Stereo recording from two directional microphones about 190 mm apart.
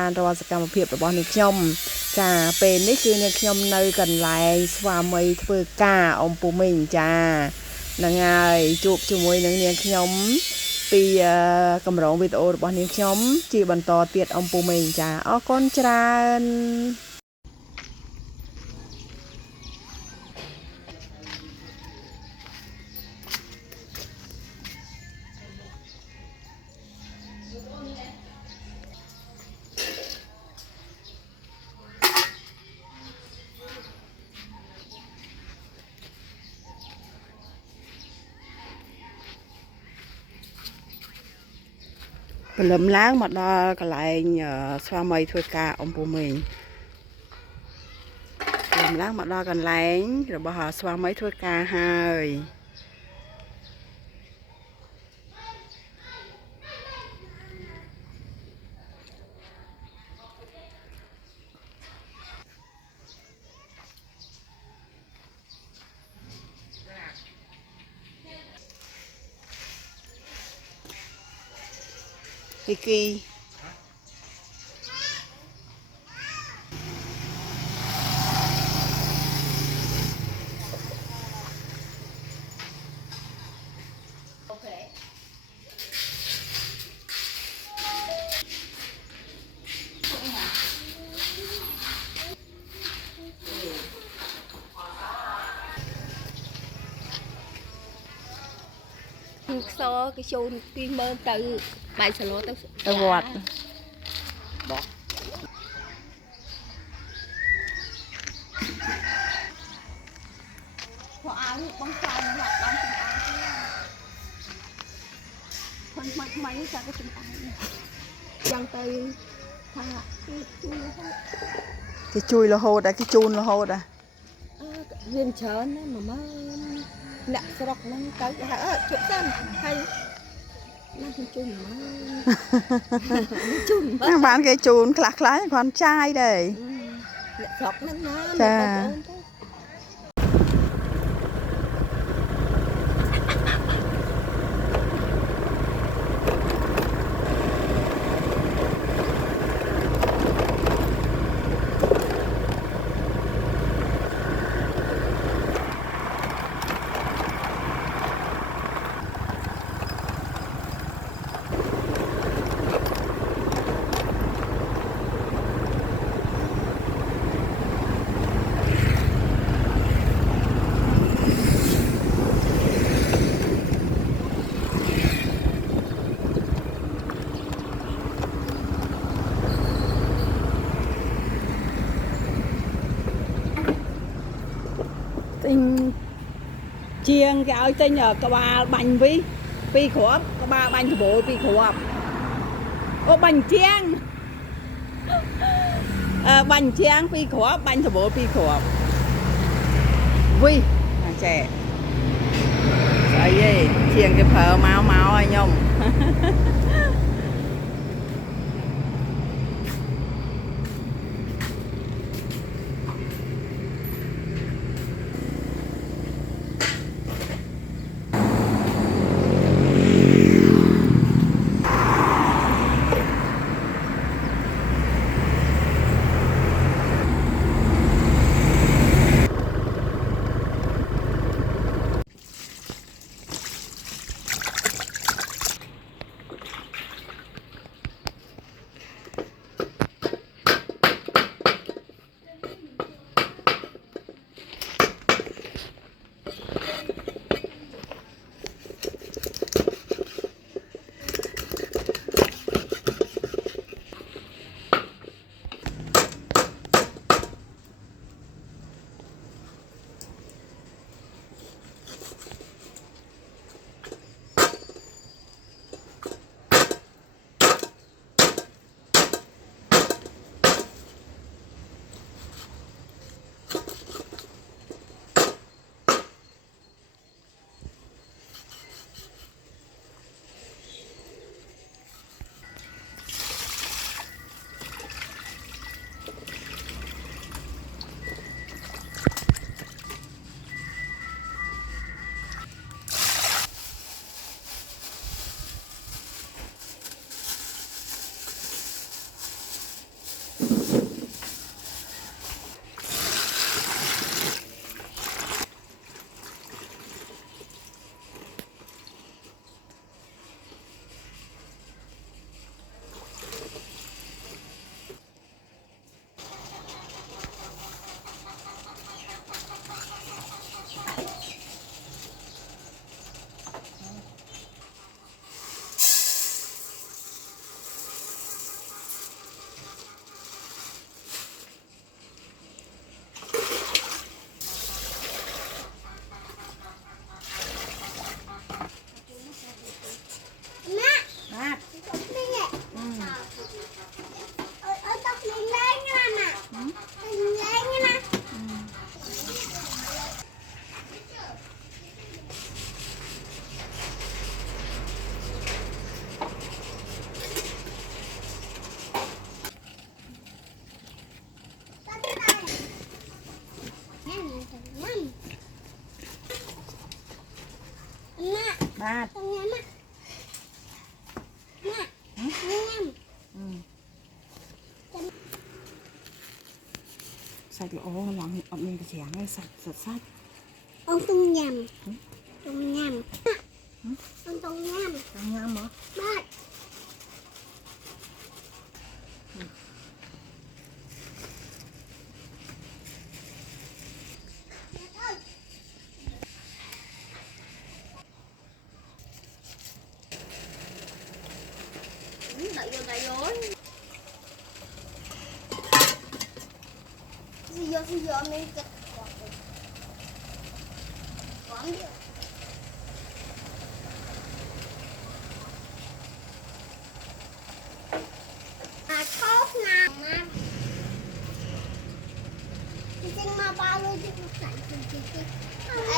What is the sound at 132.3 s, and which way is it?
Speech, 10° right (ahead or behind).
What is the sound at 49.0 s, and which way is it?
Speech, 15° right (ahead or behind).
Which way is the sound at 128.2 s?
15° right (ahead or behind).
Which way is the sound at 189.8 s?
45° left (ahead or behind).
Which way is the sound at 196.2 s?
30° left (ahead or behind).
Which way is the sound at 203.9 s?
5° right (ahead or behind).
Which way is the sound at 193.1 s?
50° left (ahead or behind).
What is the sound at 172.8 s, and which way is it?
Vehicle, 60° left (ahead or behind).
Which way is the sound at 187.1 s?
30° left (ahead or behind).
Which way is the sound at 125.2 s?
25° right (ahead or behind).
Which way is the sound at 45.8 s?
Centre (ahead or behind).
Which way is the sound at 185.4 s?
15° left (ahead or behind).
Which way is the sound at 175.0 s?
60° left (ahead or behind).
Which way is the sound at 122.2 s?
10° right (ahead or behind).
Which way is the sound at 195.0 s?
60° left (ahead or behind).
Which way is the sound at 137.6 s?
25° right (ahead or behind).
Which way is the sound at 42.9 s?
20° right (ahead or behind).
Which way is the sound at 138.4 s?
5° right (ahead or behind).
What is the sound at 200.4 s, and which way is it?
Speech, 20° left (ahead or behind).